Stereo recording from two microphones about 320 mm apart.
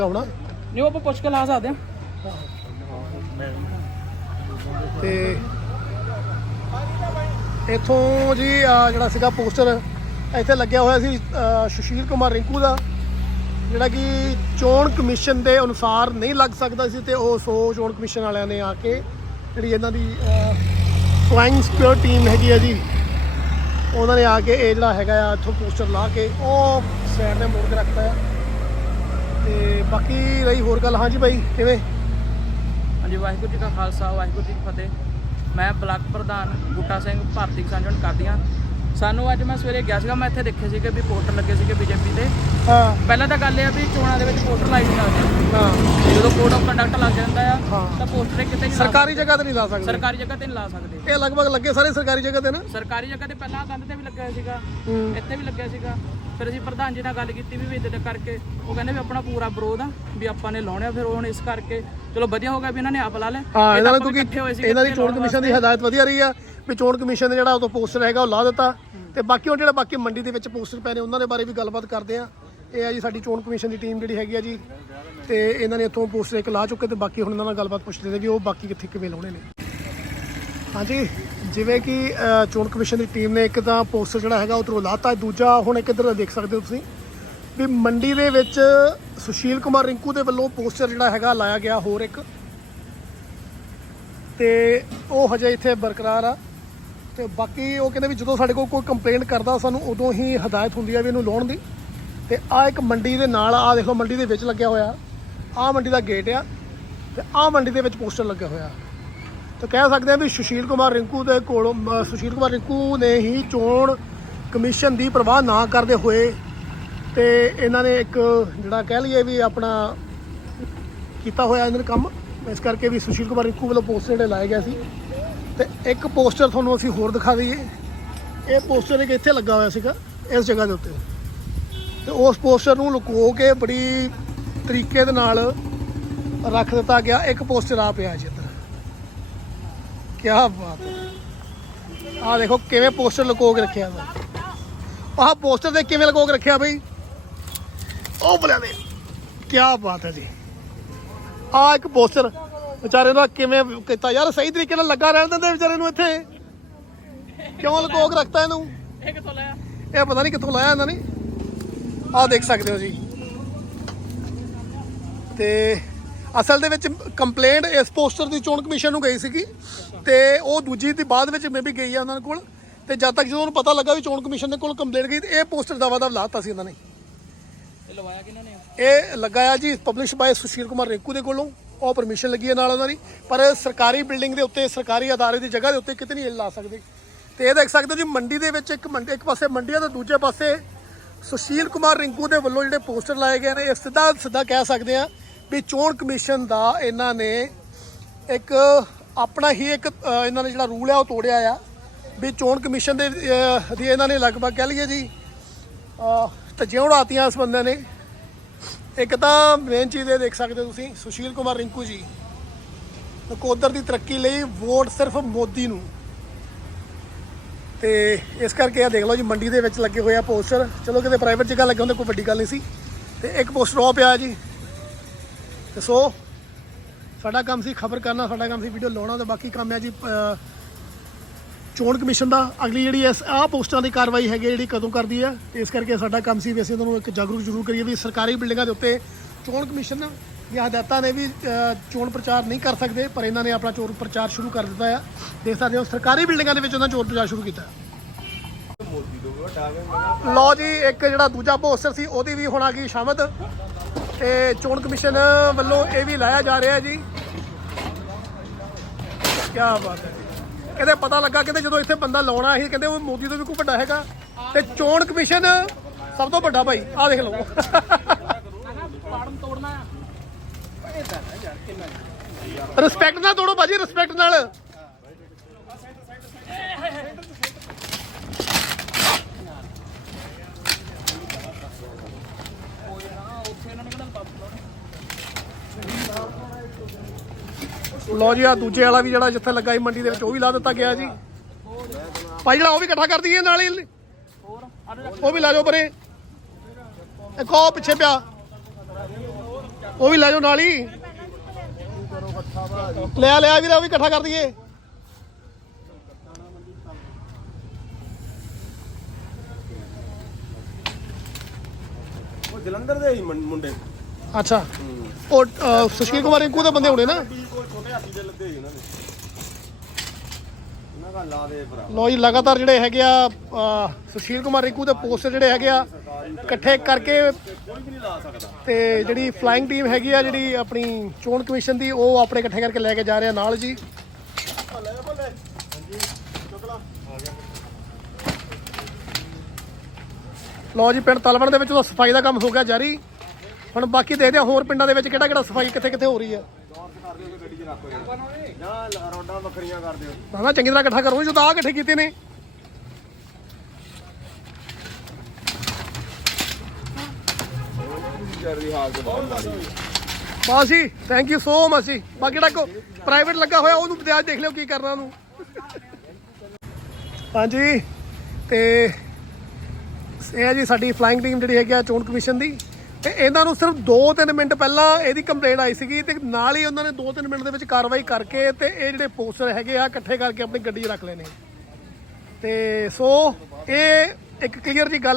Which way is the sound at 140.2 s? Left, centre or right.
Centre.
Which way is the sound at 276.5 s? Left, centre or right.
Centre.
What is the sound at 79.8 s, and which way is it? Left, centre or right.
Vehicle, right.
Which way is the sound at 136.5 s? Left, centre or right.
Centre.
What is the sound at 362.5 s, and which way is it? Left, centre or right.
Speech, centre.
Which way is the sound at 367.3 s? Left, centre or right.
Centre.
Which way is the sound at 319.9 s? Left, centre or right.
Centre.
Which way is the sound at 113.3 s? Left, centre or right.
Centre.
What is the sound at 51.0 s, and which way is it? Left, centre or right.
Speech, centre.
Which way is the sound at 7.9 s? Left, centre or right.
Centre.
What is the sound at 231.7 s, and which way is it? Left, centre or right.
Speech, centre.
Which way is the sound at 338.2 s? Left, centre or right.
Centre.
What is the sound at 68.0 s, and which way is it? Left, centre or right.
Speech, centre.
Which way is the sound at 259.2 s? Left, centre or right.
Centre.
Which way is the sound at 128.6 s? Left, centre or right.
Centre.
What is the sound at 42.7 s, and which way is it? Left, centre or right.
Speech, centre.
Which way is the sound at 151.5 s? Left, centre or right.
Centre.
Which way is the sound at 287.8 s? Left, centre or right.
Centre.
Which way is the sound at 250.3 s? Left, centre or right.
Centre.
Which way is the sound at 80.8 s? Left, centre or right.
Centre.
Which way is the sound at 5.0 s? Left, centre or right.
Centre.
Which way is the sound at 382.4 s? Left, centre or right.
Centre.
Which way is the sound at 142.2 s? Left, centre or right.
Centre.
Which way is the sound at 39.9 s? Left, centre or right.
Centre.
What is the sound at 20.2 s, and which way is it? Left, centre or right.
Vehicle, right.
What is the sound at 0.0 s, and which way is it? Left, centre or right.
Speech, centre.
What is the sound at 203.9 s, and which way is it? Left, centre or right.
Speech, centre.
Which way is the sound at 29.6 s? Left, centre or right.
Centre.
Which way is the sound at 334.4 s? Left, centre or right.
Centre.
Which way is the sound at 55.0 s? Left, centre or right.
Centre.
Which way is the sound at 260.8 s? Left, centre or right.
Centre.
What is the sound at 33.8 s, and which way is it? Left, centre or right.
Speech, centre.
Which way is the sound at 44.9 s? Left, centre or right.
Centre.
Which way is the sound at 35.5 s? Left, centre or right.
Centre.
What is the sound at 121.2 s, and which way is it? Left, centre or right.
Speech, centre.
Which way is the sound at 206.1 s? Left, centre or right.
Centre.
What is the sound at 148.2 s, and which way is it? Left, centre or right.
Speech, centre.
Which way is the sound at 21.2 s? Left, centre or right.
Centre.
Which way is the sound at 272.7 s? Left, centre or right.
Centre.